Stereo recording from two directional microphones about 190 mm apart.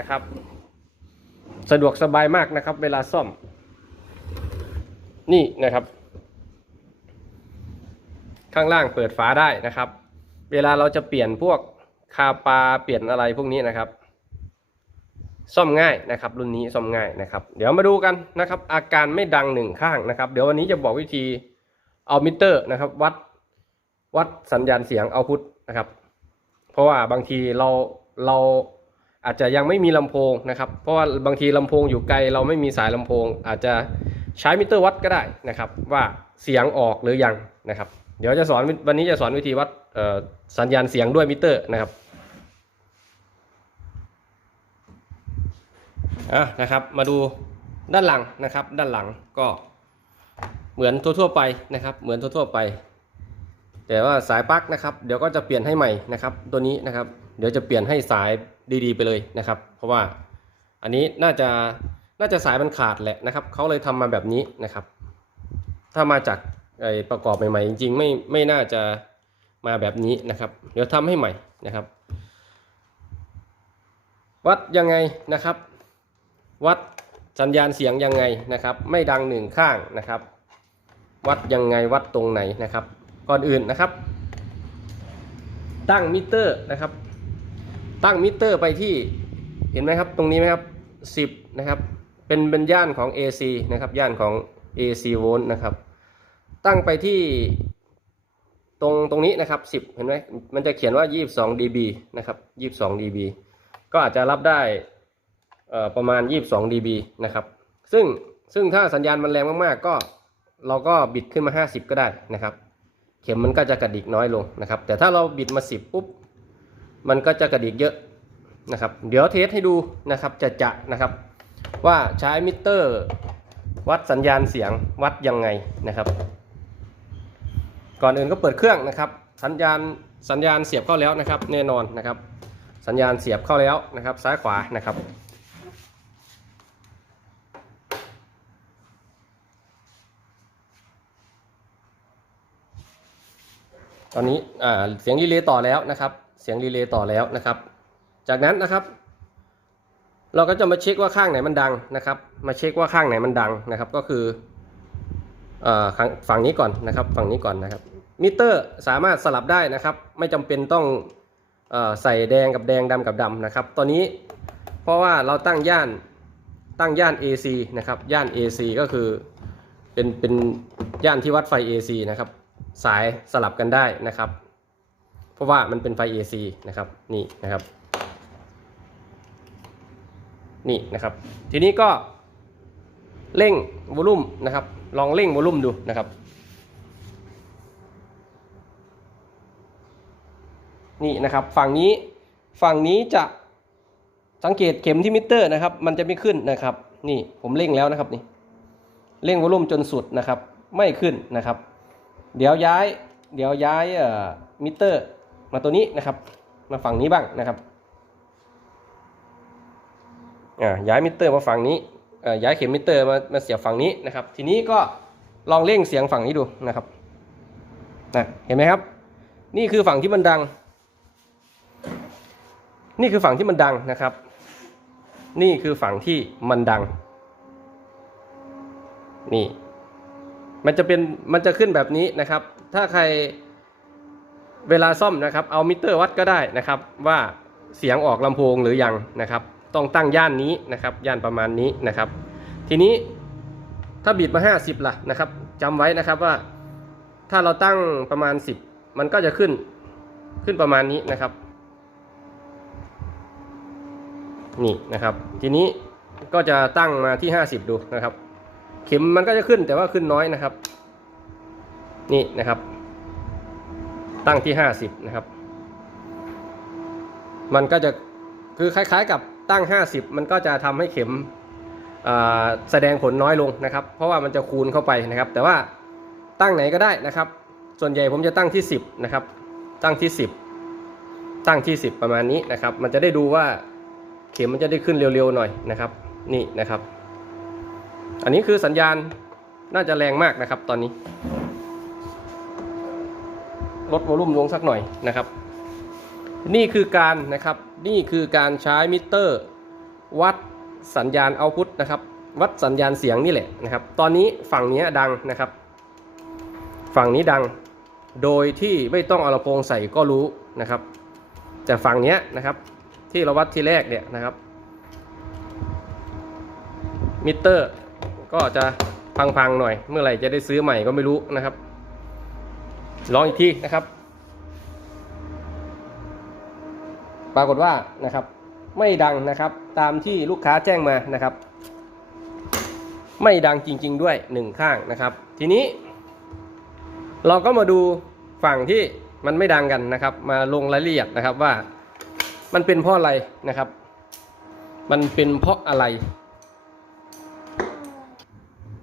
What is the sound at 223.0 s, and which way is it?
A man's voice, 15° right (ahead or behind).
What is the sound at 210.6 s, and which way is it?
Speech, centre (ahead or behind).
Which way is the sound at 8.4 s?
Centre (ahead or behind).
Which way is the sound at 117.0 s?
15° right (ahead or behind).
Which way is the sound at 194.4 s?
5° left (ahead or behind).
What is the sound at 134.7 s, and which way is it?
Speech, 15° left (ahead or behind).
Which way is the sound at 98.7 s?
15° right (ahead or behind).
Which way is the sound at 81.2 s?
20° right (ahead or behind).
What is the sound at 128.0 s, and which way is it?
A man's voice, 10° right (ahead or behind).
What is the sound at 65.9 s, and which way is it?
Speech, 15° right (ahead or behind).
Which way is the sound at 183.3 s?
15° right (ahead or behind).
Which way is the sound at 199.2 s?
Centre (ahead or behind).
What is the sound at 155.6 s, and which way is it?
Speech, 20° right (ahead or behind).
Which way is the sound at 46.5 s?
40° right (ahead or behind).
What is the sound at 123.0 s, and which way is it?
Computer keyboard, 10° left (ahead or behind).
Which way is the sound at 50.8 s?
30° right (ahead or behind).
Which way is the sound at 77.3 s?
40° right (ahead or behind).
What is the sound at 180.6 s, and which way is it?
Speech, 20° right (ahead or behind).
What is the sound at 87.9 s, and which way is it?
A man's voice, 25° right (ahead or behind).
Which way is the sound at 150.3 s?
25° right (ahead or behind).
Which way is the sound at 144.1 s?
20° right (ahead or behind).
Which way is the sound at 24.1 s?
15° right (ahead or behind).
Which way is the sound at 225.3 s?
15° right (ahead or behind).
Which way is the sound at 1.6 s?
10° left (ahead or behind).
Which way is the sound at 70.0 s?
35° right (ahead or behind).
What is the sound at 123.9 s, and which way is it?
A man's voice, 10° right (ahead or behind).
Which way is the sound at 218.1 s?
10° left (ahead or behind).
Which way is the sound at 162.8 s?
15° right (ahead or behind).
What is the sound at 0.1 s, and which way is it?
Speech, 10° right (ahead or behind).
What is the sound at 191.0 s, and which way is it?
Speech, 10° left (ahead or behind).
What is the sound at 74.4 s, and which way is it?
Speech, 25° right (ahead or behind).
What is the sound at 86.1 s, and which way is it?
Speech, 15° left (ahead or behind).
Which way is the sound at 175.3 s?
20° right (ahead or behind).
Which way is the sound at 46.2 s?
30° right (ahead or behind).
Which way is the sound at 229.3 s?
5° right (ahead or behind).